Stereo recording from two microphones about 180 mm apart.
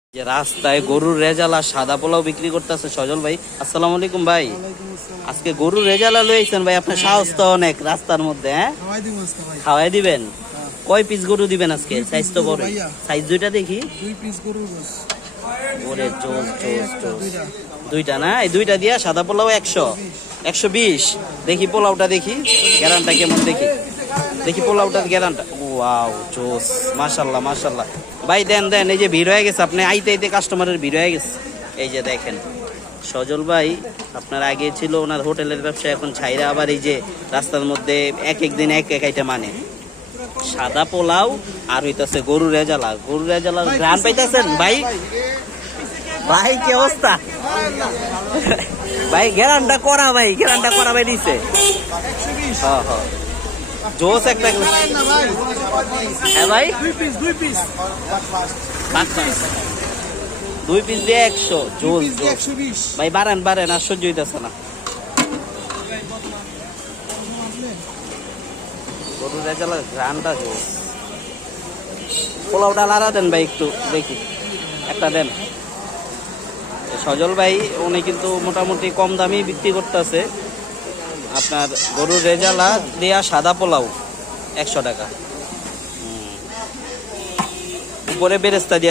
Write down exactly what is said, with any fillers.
যে রাস্তায় গরুর রেজালা সাদা পোলাও বিক্রি করতেছে সজল ভাই। আসসালামু আলাইকুম ভাই। আজকে গরুর রেজালা লইছেন ভাই, আপনার সাহস তো অনেক রাস্তার মধ্যে। হ্যাঁ খাওয়াই দিবেন। কয় পিস গরু দিবেন আজকে? সাইজ তো বড়, সাইজ দুইটা দেখি। দুই পিস গরু ওরে চোস চোস চোস দুইটা না, এই দুইটা দিয়া সাদা পোলাও একশো একশো বিশ। দেখি পোলাওটা দেখি, গ্যারান্টা কেমন দেখি দেখি পোলাওটার গ্যারান্টা। ওয়াও চোস, মাশাল্লাহ মাশাল্লাহ ভাই। দেন দেন, এই যে ভিড় হয়ে গেছে, আপনি আইতে আইতে কাস্টমারের ভিড় হয়ে গেছে। এই যে দেখেন সজল ভাই আপনার আগে ছিল ওনার হোটেলের ব্যবসা, এখন ছাইরা আবার এই যে রাস্তার মধ্যে এক এক দিন এক এক আইটেম মানে সাদা পোলাও আর হইতাছে গরু রেজালা। গরু রেজালার গ্রান পাইতেছেন ভাই? ভাই কি অবস্থা ভাই? গ্যারান্টা করা ভাই, গ্যারান্টা করা ভাই দিছে। হ্যাঁ হ্যাঁ জোস একটা। হ্যাঁ ভাই দুই পিস দুই পিস দুই পিস দিয়ে একশো। জোস ভাই, বাড়েন বাড়েন, আর সহ্য হইতেছে না। গরু রেজালা গ্রানটা জোস। পোলাওটা লাড়া দেন ভাই একটু দেখি, একটা দেন। সজল ভাই উনি কিন্তু মোটামুটি কম দামি বিক্রি করতেছে। আপনার গরুর রেজালা দেয়া সাদা পোলাও একশো টাকা, উপরে বেরেস্তা দিয়া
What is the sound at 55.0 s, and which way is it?
Speech, 65° right (ahead or behind).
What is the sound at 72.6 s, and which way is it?
Speech, 10° right (ahead or behind).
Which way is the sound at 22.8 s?
5° right (ahead or behind).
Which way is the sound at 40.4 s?
Centre (ahead or behind).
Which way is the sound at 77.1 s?
5° right (ahead or behind).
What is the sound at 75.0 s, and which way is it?
Speech, 10° right (ahead or behind).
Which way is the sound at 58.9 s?
Centre (ahead or behind).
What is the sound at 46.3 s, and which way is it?
Speech, 20° right (ahead or behind).